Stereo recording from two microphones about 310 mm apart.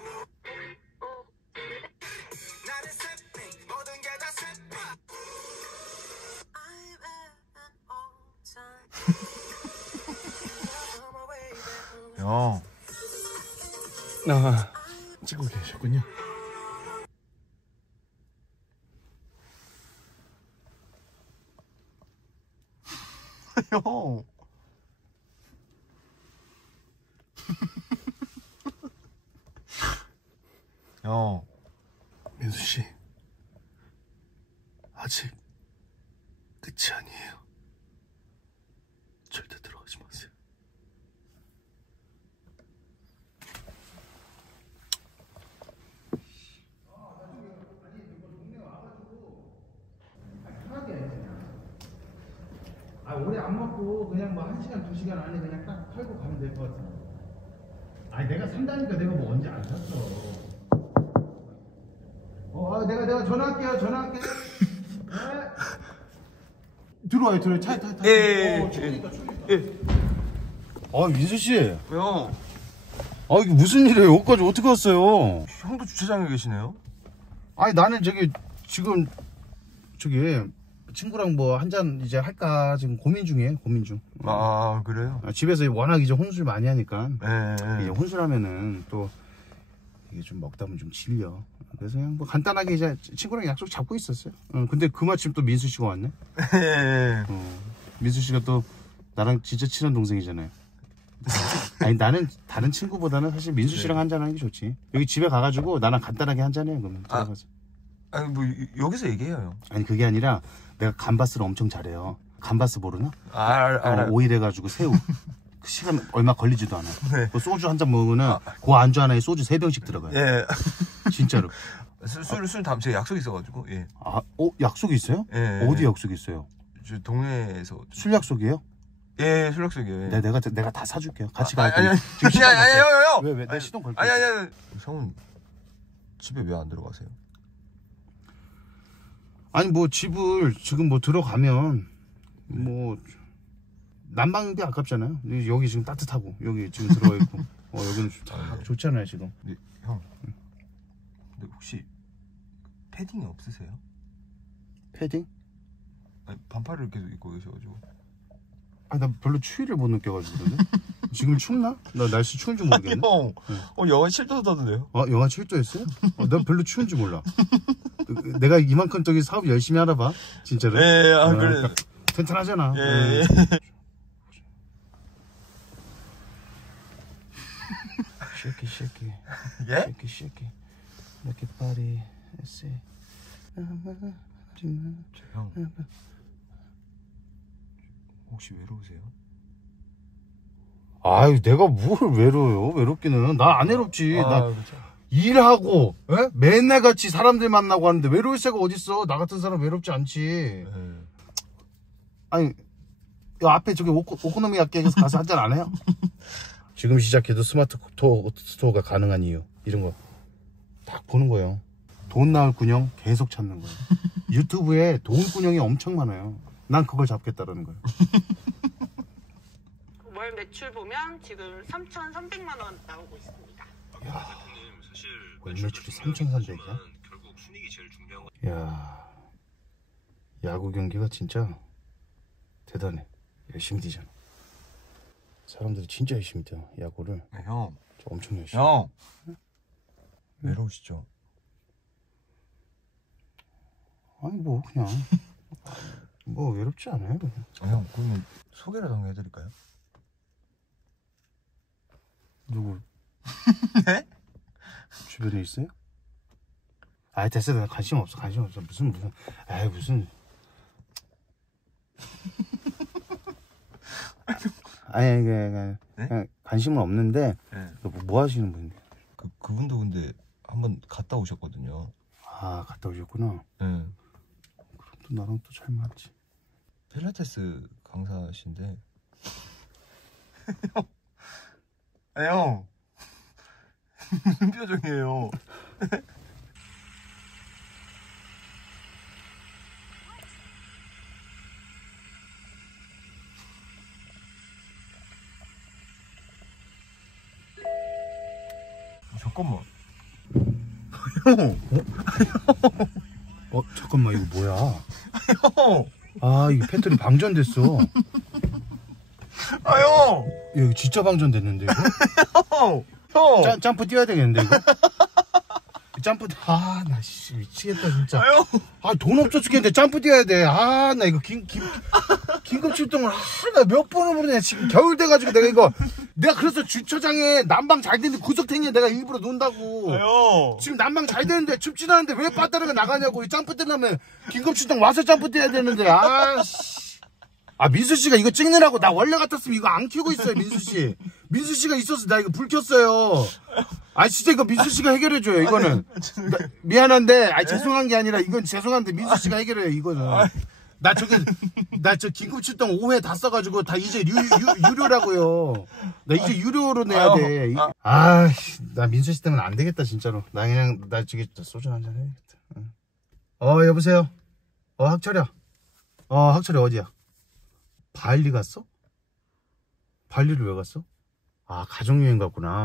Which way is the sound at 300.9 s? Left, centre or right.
Centre.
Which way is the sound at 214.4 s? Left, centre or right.
Centre.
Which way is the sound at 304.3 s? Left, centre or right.
Centre.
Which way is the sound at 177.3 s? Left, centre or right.
Centre.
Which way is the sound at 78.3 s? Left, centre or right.
Centre.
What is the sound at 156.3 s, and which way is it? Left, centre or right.
A man's voice, centre.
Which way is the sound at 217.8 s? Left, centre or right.
Centre.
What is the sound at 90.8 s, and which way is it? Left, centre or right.
Speech, centre.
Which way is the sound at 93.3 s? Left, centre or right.
Centre.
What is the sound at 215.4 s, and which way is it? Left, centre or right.
Speech, centre.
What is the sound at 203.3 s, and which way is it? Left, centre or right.
Speech, centre.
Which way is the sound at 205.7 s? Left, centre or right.
Centre.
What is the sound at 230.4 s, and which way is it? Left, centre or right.
Speech, centre.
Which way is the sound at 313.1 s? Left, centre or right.
Centre.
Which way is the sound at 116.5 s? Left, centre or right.
Centre.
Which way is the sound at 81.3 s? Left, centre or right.
Centre.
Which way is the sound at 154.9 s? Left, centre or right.
Centre.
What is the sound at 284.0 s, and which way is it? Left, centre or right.
Speech, centre.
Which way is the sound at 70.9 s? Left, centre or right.
Centre.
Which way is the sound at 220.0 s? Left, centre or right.
Centre.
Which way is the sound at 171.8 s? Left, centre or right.
Centre.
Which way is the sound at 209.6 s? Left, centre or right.
Right.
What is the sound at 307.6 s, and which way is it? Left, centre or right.
Speech, centre.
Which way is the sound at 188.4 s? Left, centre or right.
Right.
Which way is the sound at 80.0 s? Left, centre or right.
Centre.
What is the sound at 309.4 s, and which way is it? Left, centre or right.
Speech, centre.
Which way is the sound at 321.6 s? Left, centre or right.
Centre.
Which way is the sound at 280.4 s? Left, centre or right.
Centre.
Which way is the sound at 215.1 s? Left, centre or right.
Centre.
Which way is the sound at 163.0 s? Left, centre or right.
Centre.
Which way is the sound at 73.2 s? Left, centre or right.
Centre.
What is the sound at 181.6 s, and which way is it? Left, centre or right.
Speech, centre.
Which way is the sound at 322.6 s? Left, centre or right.
Centre.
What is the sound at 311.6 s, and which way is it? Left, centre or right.
Speech, centre.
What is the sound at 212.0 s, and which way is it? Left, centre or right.
Speech, centre.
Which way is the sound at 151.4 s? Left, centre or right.
Centre.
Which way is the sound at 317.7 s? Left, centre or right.
Centre.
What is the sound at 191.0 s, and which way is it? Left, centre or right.
Speech, centre.